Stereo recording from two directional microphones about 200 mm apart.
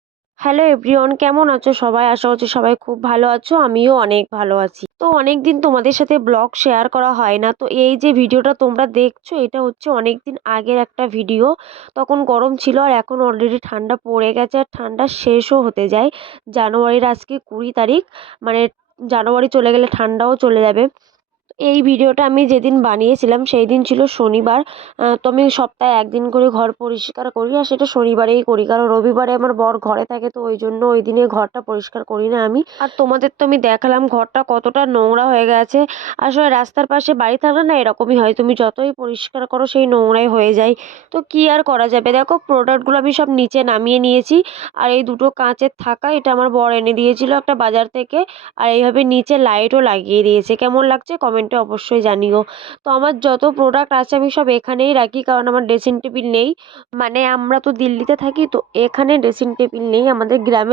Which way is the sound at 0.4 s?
35° right (ahead or behind).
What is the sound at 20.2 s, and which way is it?
Speech, 25° right (ahead or behind).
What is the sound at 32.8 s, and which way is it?
Speech, 40° right (ahead or behind).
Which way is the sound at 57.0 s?
40° right (ahead or behind).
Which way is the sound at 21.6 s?
40° right (ahead or behind).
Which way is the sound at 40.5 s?
40° right (ahead or behind).